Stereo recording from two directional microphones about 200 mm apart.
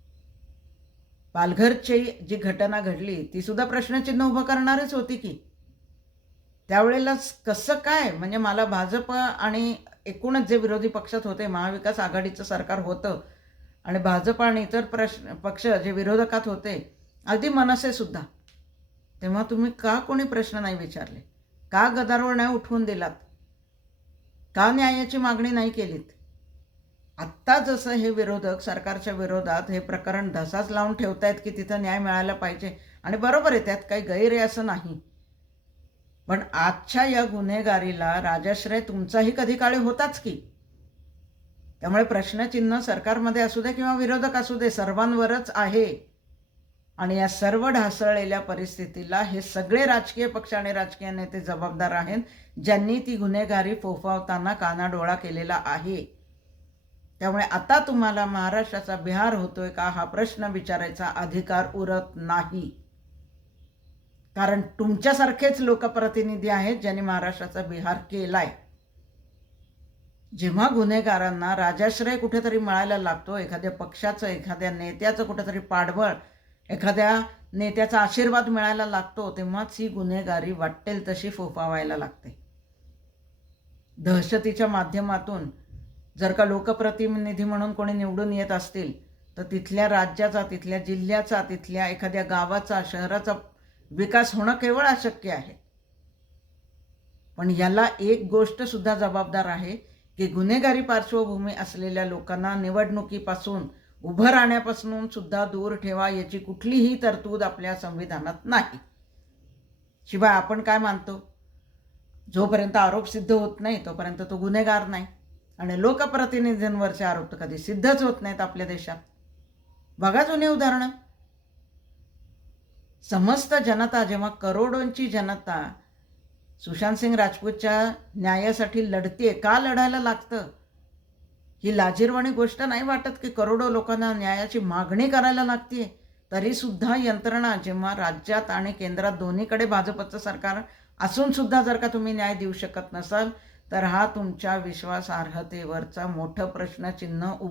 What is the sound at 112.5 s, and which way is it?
A woman's voice, 20° right (ahead or behind).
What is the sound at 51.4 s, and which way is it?
Speech, 20° right (ahead or behind).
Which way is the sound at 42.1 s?
20° right (ahead or behind).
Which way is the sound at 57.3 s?
20° right (ahead or behind).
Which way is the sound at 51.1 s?
5° right (ahead or behind).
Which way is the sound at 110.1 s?
20° right (ahead or behind).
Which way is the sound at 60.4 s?
15° right (ahead or behind).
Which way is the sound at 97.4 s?
20° right (ahead or behind).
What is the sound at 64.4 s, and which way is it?
Speech, 20° right (ahead or behind).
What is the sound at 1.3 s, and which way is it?
Speech, 20° right (ahead or behind).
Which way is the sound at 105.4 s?
15° right (ahead or behind).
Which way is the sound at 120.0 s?
20° right (ahead or behind).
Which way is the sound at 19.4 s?
20° right (ahead or behind).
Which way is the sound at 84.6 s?
20° right (ahead or behind).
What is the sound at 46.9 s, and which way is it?
Speech, 20° right (ahead or behind).